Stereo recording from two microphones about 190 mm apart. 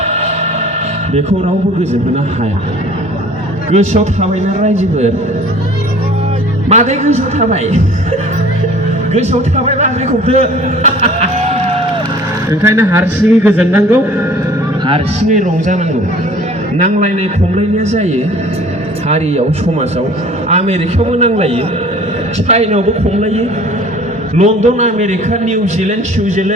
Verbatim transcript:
बेखौ रावबो गोजोन होनो हाया गोसोआव थाबायना रायजोफोर मादै गोसोआव थाबाय गोसोआव थाबायबा बेखौदो ओंखायनो हारसिङै गोजोननांगौ हारसिङै रंजानांगौ नांलायनाय खमलायनाया जायो हारियाव समाजाव आमेरिकायावबो नांलायो चाइनायावबो खमलायो लन्डन आमेरिका निउजिलेण्ड सुइजारलेण्ड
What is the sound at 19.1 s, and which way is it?
A man's voice, 35° right (ahead or behind).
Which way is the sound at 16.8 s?
35° right (ahead or behind).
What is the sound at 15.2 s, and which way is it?
A man's voice, 40° right (ahead or behind).